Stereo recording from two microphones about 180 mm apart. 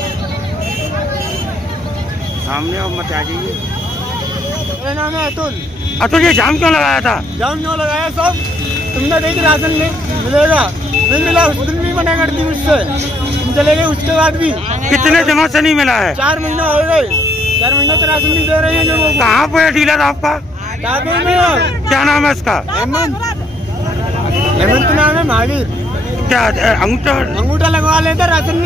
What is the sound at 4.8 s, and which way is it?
A man's voice, 10° right (ahead or behind).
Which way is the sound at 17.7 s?
20° right (ahead or behind).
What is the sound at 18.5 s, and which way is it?
Speech, 5° right (ahead or behind).